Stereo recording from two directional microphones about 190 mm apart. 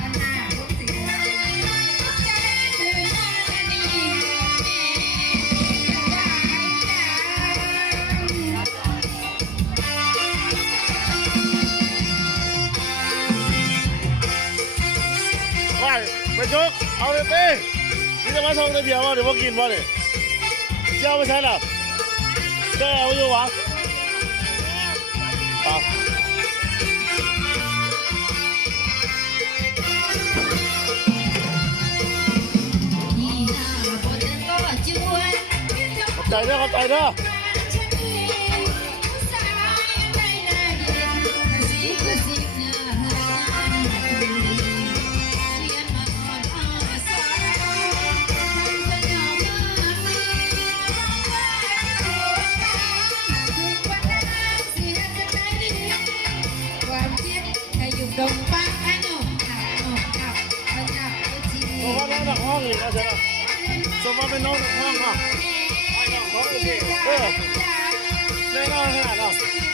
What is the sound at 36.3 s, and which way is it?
Music, 25° right (ahead or behind).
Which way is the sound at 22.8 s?
35° right (ahead or behind).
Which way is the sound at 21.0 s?
40° right (ahead or behind).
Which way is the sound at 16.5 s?
25° right (ahead or behind).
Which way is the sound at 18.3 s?
35° right (ahead or behind).